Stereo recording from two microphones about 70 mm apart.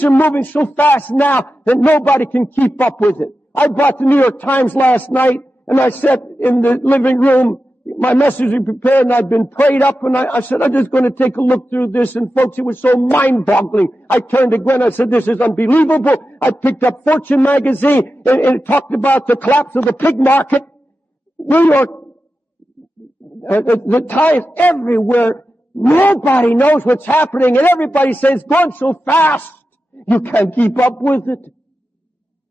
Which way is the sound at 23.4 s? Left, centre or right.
Left.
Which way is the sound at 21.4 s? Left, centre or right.
Left.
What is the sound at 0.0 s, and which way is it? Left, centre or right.
A man's voice, left.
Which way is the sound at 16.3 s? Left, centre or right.
Left.